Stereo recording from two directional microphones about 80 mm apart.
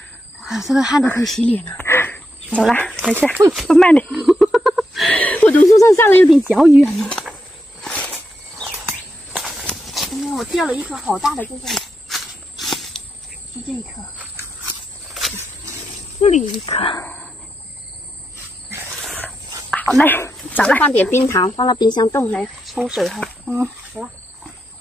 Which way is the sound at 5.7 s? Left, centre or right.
Left.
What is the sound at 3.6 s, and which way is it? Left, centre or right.
Speech, centre.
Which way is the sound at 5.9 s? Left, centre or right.
Left.